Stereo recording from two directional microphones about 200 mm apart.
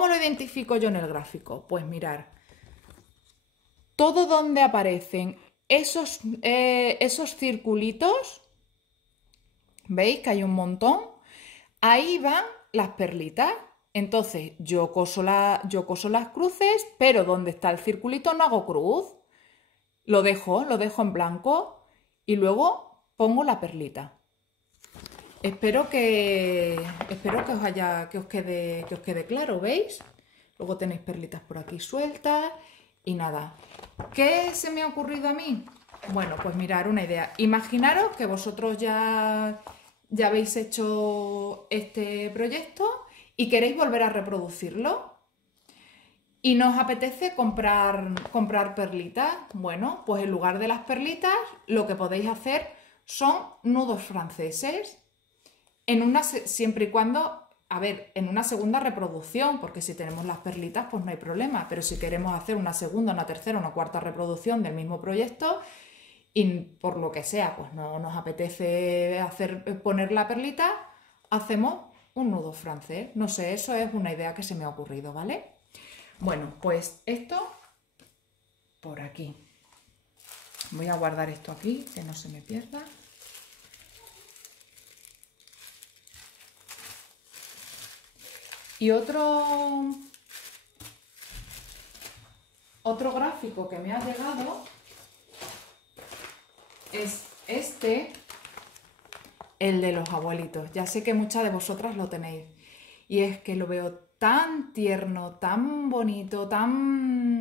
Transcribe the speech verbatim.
¿Cómo lo identifico yo en el gráfico? Pues mirar, todo donde aparecen esos, eh, esos circulitos, ¿veis que hay un montón? Ahí van las perlitas. Entonces yo coso, la, yo coso las cruces, pero donde está el circulito no hago cruz. Lo dejo, lo dejo en blanco y luego pongo la perlita. Espero que, espero que os haya, que os quede, que os quede claro, ¿veis? Luego tenéis perlitas por aquí sueltas y nada. ¿Qué se me ha ocurrido a mí? Bueno, pues mirar una idea. Imaginaros que vosotros ya, ya habéis hecho este proyecto y queréis volver a reproducirlo. Y nos apetece comprar, comprar perlitas. Bueno, pues en lugar de las perlitas, lo que podéis hacer son nudos franceses. En una, siempre y cuando, a ver, en una segunda reproducción, porque si tenemos las perlitas, pues no hay problema. Pero si queremos hacer una segunda, una tercera, una cuarta reproducción del mismo proyecto y por lo que sea, pues no nos apetece hacer, poner la perlita, hacemos un nudo francés. No sé, eso es una idea que se me ha ocurrido, ¿vale? Bueno, pues esto por aquí. Voy a guardar esto aquí, que no se me pierda. Y otro, otro gráfico que me ha llegado es este, el de los abuelitos. Ya sé que muchas de vosotras lo tenéis. Y es que lo veo tan tierno, tan bonito, tan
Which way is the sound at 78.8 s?
55° left (ahead or behind).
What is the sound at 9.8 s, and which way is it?
Speech, 35° left (ahead or behind).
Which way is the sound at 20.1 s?
30° left (ahead or behind).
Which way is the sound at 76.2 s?
55° left (ahead or behind).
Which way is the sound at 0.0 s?
40° left (ahead or behind).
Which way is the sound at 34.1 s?
45° left (ahead or behind).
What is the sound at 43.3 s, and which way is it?
A woman's voice, 40° left (ahead or behind).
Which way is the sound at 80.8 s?
55° left (ahead or behind).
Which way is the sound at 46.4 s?
40° left (ahead or behind).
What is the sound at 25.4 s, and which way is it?
A woman's voice, 40° left (ahead or behind).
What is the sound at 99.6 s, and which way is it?
A woman's voice, 40° left (ahead or behind).